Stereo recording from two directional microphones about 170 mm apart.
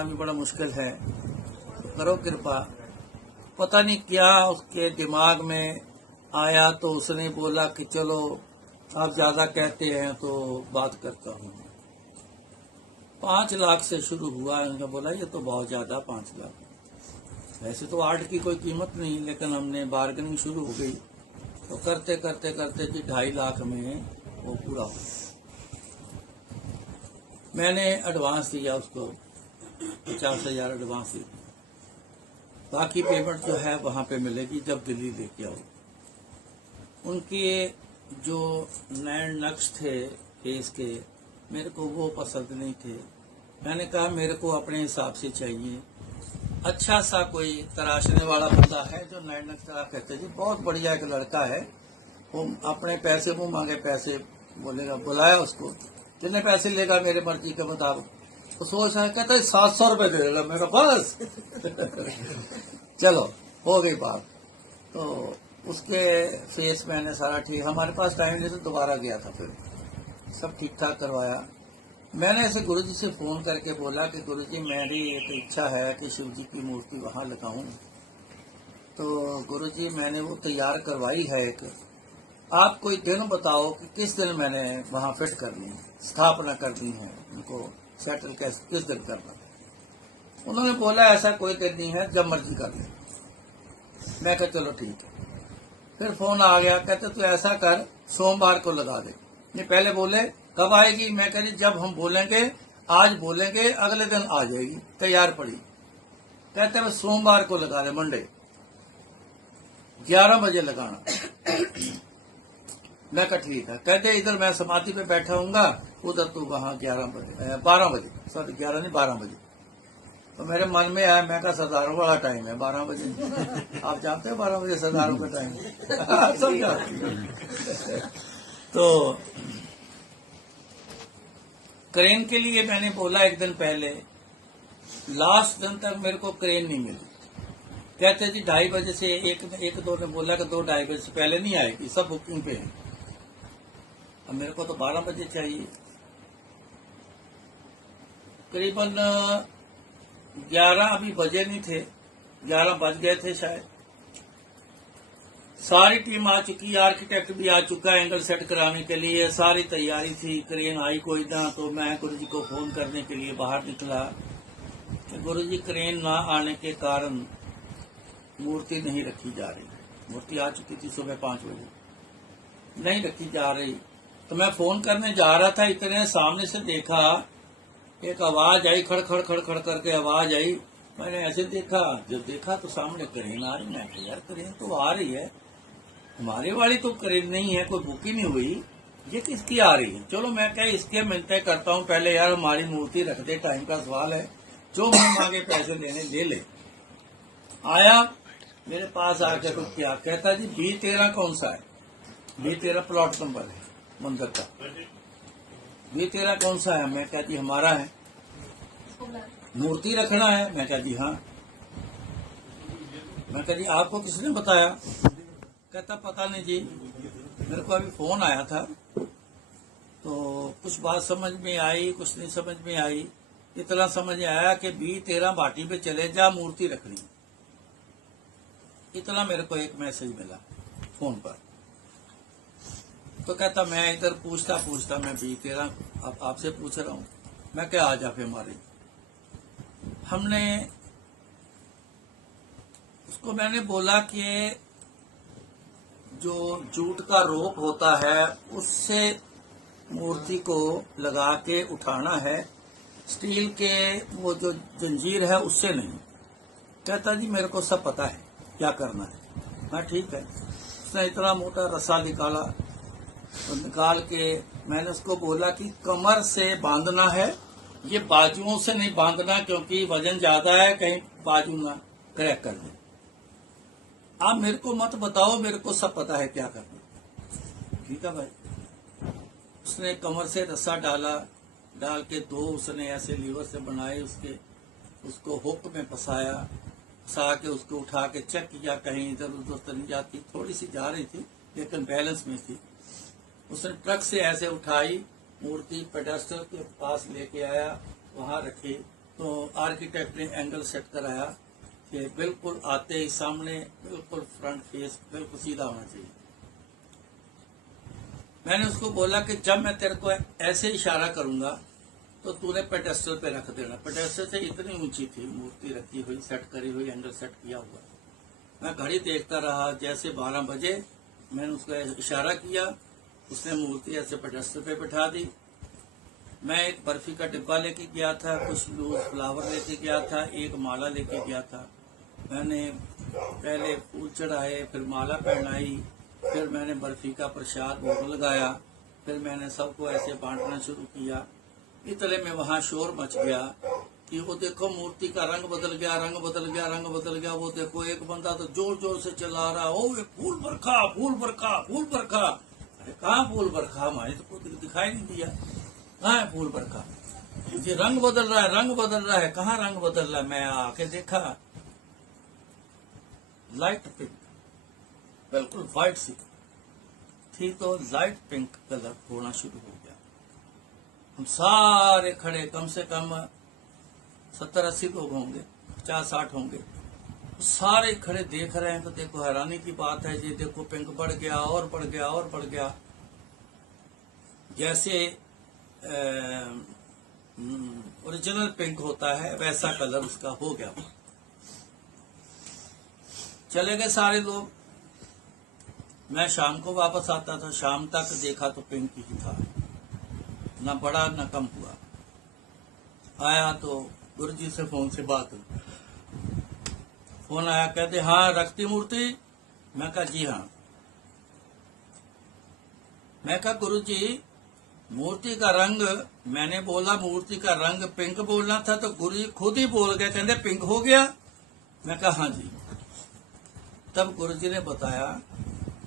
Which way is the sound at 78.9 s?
20° right (ahead or behind).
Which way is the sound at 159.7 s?
15° right (ahead or behind).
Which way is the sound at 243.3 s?
25° right (ahead or behind).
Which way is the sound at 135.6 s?
20° right (ahead or behind).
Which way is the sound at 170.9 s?
15° right (ahead or behind).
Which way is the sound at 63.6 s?
20° right (ahead or behind).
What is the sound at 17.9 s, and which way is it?
Speech, 20° right (ahead or behind).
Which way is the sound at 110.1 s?
20° right (ahead or behind).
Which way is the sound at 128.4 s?
20° right (ahead or behind).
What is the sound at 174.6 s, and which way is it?
Speech, 65° right (ahead or behind).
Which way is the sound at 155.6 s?
20° right (ahead or behind).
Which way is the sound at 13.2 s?
20° right (ahead or behind).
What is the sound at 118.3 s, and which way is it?
A man's voice, 15° right (ahead or behind).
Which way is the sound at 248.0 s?
25° right (ahead or behind).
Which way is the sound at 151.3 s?
15° right (ahead or behind).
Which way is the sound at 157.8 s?
15° right (ahead or behind).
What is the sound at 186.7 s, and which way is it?
A man's voice, 20° right (ahead or behind).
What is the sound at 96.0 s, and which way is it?
A man's voice, 20° right (ahead or behind).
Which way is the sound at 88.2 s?
20° right (ahead or behind).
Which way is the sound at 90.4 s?
20° right (ahead or behind).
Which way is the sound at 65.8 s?
20° right (ahead or behind).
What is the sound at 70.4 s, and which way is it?
Speech, 20° right (ahead or behind).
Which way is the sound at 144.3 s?
20° right (ahead or behind).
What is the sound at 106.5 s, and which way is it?
A man's voice, 20° right (ahead or behind).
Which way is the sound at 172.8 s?
15° right (ahead or behind).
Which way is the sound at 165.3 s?
10° right (ahead or behind).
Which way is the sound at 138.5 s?
20° right (ahead or behind).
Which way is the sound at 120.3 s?
20° right (ahead or behind).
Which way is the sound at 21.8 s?
20° right (ahead or behind).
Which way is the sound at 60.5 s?
20° right (ahead or behind).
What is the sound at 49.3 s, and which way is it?
Speech, 20° right (ahead or behind).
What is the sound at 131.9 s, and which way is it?
A man's voice, 20° right (ahead or behind).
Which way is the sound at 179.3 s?
60° right (ahead or behind).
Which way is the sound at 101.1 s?
20° right (ahead or behind).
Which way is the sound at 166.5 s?
5° right (ahead or behind).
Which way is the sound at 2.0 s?
20° right (ahead or behind).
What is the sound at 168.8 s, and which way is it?
A man's voice, 15° right (ahead or behind).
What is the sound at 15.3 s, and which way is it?
Speech, 20° right (ahead or behind).